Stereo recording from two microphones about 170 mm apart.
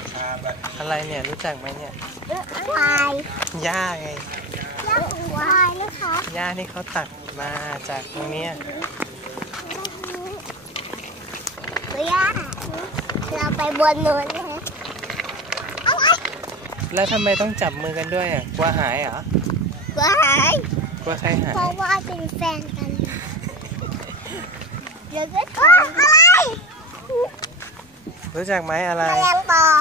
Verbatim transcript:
อะไรเนี่ยรู้จักไหมเนี่ยควายหญ้าไงหญ้าของควายนะคะหญ้าที่เขาตัดมาจากตรงนี้หญ้าเราไปบนนู้นนะแล้วทำไมต้องจับมือกันด้วยอ่ะกลัวหายเหรอกลัวหายกลัวใครหายเพราะว่าเป็นแฟนกันเดี๋ยวก็อะไรรู้จักไหมอะไร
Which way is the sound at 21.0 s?
20° right (ahead or behind).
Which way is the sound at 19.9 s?
20° left (ahead or behind).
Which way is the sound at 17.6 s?
15° right (ahead or behind).